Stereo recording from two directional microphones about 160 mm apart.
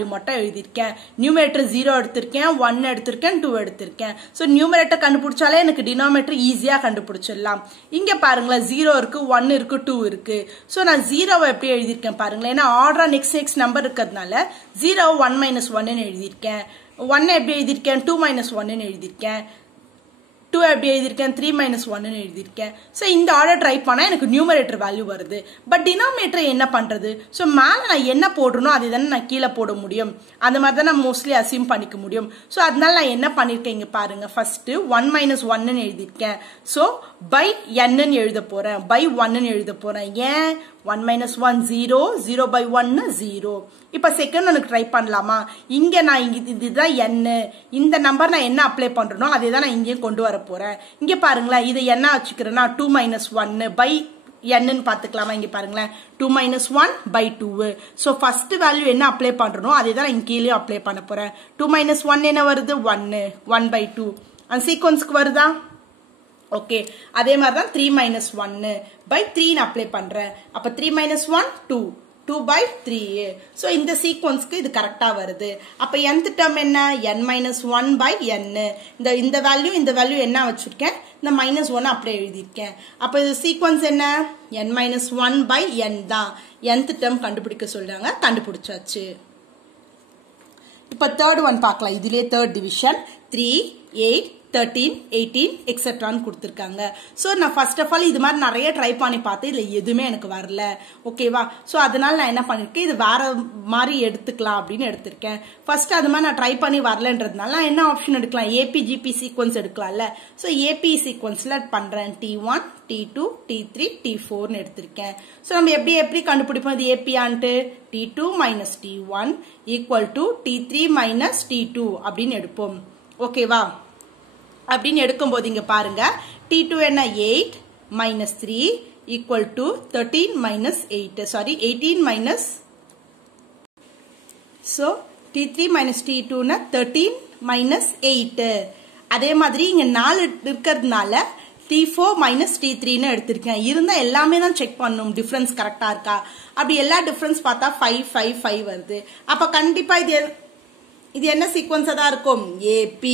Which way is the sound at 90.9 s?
20° right (ahead or behind).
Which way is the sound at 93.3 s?
10° right (ahead or behind).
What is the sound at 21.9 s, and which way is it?
A woman's voice, centre (ahead or behind).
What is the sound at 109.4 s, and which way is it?
A woman's voice, 10° right (ahead or behind).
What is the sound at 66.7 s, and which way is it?
A woman's voice, centre (ahead or behind).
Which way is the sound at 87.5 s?
Centre (ahead or behind).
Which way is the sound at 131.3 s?
5° right (ahead or behind).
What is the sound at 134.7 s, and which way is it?
A woman's voice, 10° right (ahead or behind).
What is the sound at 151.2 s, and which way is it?
A woman's voice, centre (ahead or behind).